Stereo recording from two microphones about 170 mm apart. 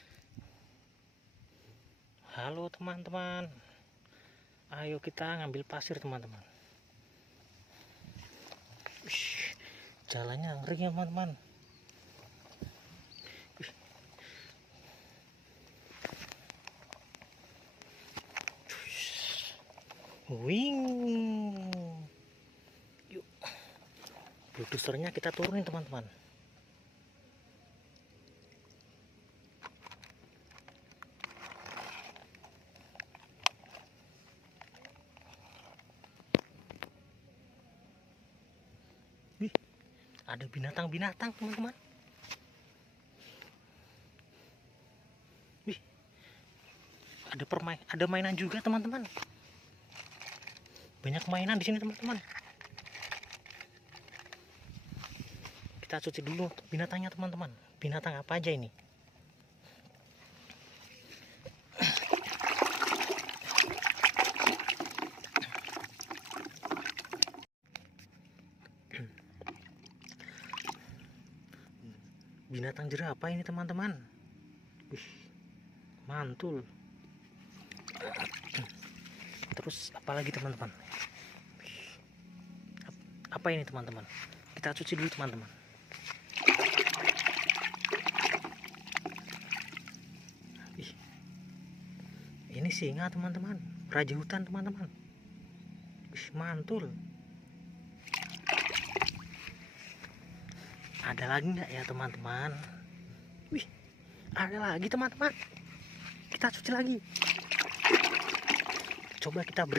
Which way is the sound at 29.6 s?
20° right (ahead or behind).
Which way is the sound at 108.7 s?
Centre (ahead or behind).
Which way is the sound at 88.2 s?
5° right (ahead or behind).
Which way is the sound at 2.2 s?
Centre (ahead or behind).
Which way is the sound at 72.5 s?
Centre (ahead or behind).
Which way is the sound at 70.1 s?
Centre (ahead or behind).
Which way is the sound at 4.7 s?
10° right (ahead or behind).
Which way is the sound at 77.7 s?
10° right (ahead or behind).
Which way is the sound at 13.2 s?
5° right (ahead or behind).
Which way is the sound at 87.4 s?
5° right (ahead or behind).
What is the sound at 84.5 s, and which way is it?
Speech, 5° right (ahead or behind).